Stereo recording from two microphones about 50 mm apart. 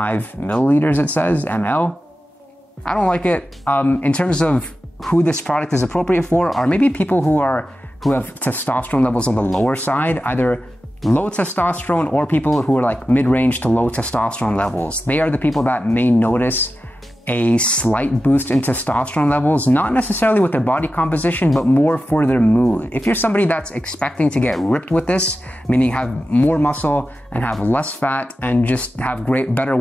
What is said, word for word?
five milliliters, it says, M L. I don't like it. Um, in terms of who this product is appropriate for, are maybe people who are who have testosterone levels on the lower side, either low testosterone or people who are like mid-range to low testosterone levels. They are the people that may notice a slight boost in testosterone levels, not necessarily with their body composition, but more for their mood. If you're somebody that's expecting to get ripped with this, meaning have more muscle and have less fat and just have great, better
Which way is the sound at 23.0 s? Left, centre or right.
Left.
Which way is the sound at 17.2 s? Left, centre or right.
Left.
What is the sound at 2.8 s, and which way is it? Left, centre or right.
Speech, left.